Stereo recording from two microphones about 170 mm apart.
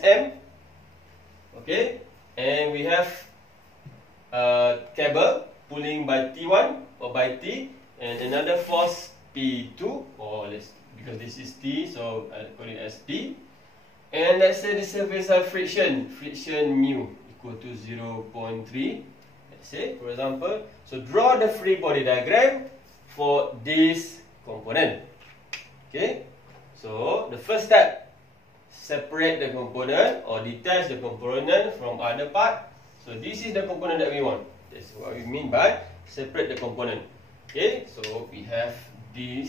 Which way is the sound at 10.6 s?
Centre (ahead or behind).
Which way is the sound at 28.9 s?
15° left (ahead or behind).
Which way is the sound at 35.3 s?
20° left (ahead or behind).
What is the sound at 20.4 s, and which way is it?
Speech, 15° left (ahead or behind).